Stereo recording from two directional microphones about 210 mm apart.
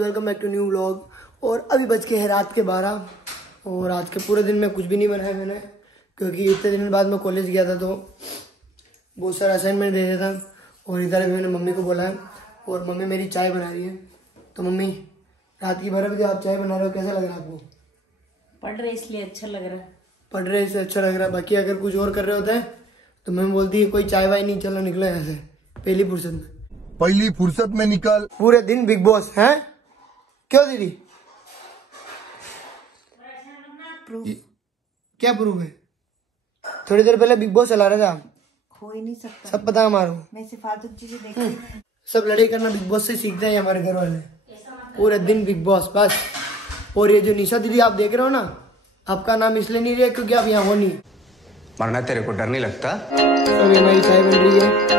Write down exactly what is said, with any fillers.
Welcome back to new vlog. और अभी बज के है रात के बारह और आज के पूरे दिन में कुछ भी नहीं बनाया मैंने, क्योंकि इतने दिन बाद मैं कॉलेज गया था तो बहुत सारा असाइनमेंट दे दिया था। और इधर भी मैंने मम्मी को बोला है और मम्मी मेरी चाय बना रही है। तो मम्मी रात की बारह बजे आप चाय बना रहे हो, कैसा लग रहा है आपको? पढ़ रहे इसलिए अच्छा लग रहा है। पढ़ रहे इसलिए अच्छा लग रहा है। बाकी अगर कुछ और कर रहे होता है तो मम्मी बोलती है कोई चाय वाय नहीं, चलो निकलो यहाँ से पहली फुर्सत में। पहली फुर्सत में निकल। पूरे दिन बिग बॉस है क्यों दीदी? क्या प्रूफ है? थोड़ी देर पहले बिग बॉस चला रहा था। हो ही नहीं सकता, सब पता हमारा। मैं सिर्फ फालतू चीजें देखती हूं। सब लड़ाई करना बिग बॉस से सीखते हैं हमारे घर वाले। पूरे दिन बिग बॉस बस। और ये जो निशा दीदी आप देख रहे हो ना, आपका नाम इसलिए नहीं रहा क्योंकि आप यहाँ हो नहीं। मरना तेरे को डर नहीं लगता? अभी हमारी चाय बन रही है।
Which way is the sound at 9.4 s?
20° left (ahead or behind).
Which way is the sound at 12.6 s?
15° left (ahead or behind).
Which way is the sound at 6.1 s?
15° left (ahead or behind).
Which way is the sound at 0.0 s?
15° left (ahead or behind).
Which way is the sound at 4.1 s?
25° left (ahead or behind).